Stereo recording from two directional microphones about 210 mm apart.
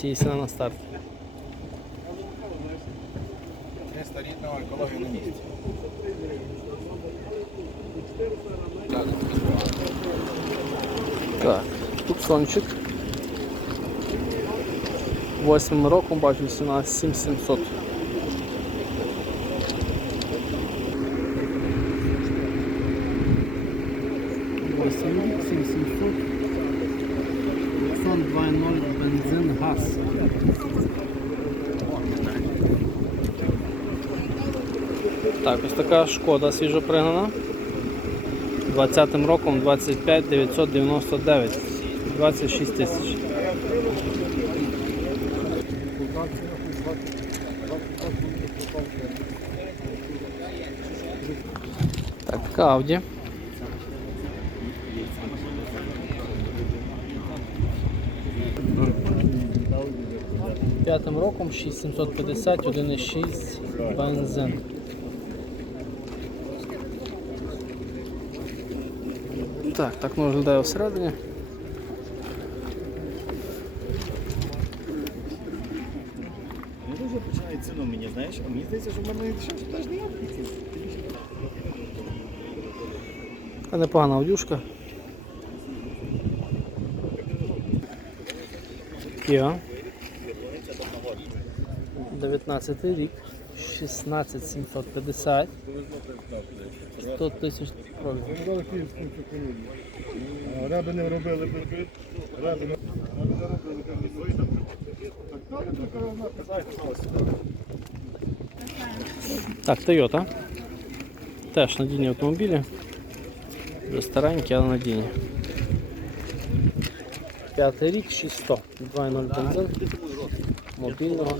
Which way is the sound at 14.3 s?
40° right (ahead or behind).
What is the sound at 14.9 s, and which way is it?
Boat, 35° right (ahead or behind).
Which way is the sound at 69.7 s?
5° right (ahead or behind).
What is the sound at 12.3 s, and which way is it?
Speech, 10° right (ahead or behind).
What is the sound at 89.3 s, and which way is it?
Speech, 5° right (ahead or behind).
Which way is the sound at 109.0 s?
10° right (ahead or behind).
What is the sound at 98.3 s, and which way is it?
A man's voice, 60° right (ahead or behind).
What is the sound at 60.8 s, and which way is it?
Speech, 25° left (ahead or behind).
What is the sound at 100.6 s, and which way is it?
A man's voice, 55° right (ahead or behind).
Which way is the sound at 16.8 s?
25° right (ahead or behind).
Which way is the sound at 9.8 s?
25° right (ahead or behind).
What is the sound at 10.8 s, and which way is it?
Boat, 35° right (ahead or behind).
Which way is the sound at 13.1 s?
25° right (ahead or behind).